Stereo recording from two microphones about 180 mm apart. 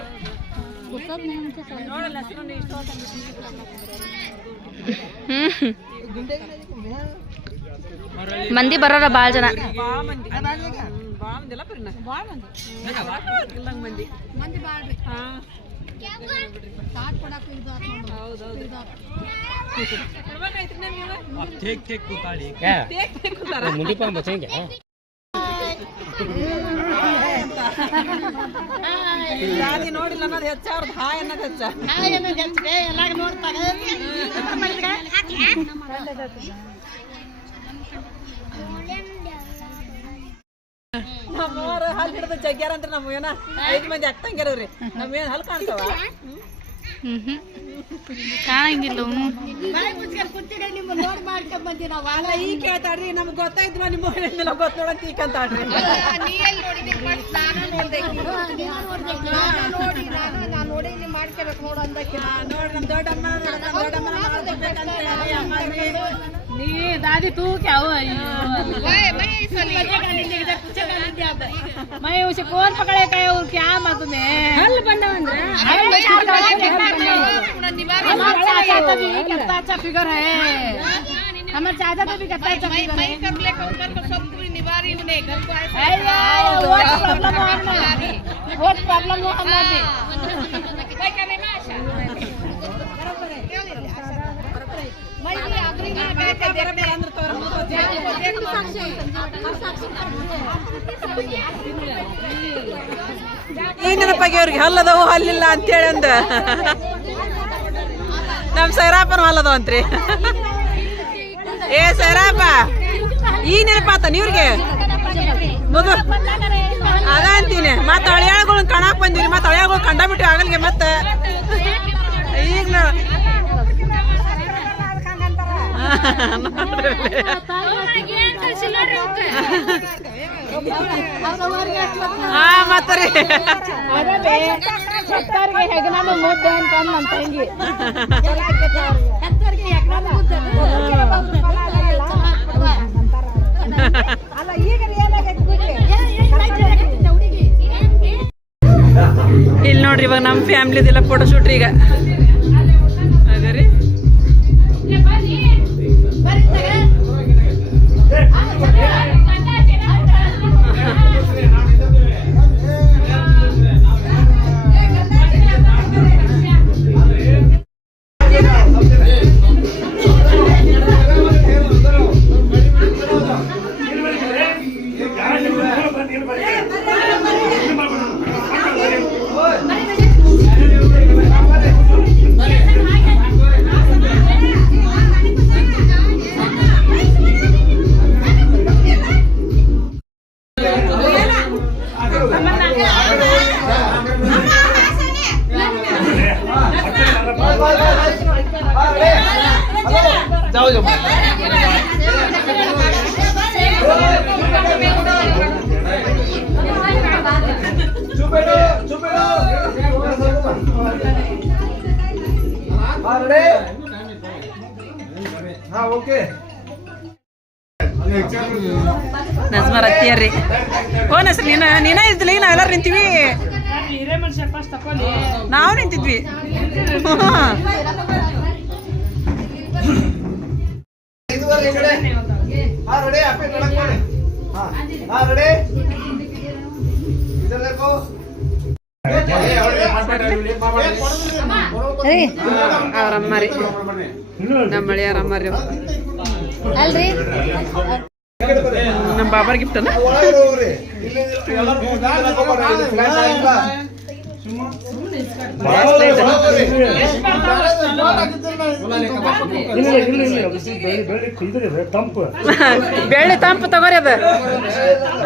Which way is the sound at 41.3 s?
30° left (ahead or behind).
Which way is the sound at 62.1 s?
60° right (ahead or behind).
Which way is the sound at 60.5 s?
35° left (ahead or behind).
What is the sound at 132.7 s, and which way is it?
Speech, centre (ahead or behind).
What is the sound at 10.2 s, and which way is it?
Speech, 65° left (ahead or behind).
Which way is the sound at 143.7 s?
Centre (ahead or behind).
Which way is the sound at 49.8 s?
70° left (ahead or behind).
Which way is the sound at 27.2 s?
40° right (ahead or behind).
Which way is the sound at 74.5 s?
70° left (ahead or behind).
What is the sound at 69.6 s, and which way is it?
A woman's voice, 65° left (ahead or behind).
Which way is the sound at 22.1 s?
55° left (ahead or behind).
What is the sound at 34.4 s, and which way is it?
Speech, 15° left (ahead or behind).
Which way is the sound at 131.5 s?
10° right (ahead or behind).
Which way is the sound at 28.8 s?
85° left.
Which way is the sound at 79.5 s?
35° left (ahead or behind).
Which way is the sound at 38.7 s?
65° left (ahead or behind).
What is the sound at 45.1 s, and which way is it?
A woman's voice, 30° left (ahead or behind).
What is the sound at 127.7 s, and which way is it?
A woman's voice, 90° left.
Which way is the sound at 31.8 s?
55° left (ahead or behind).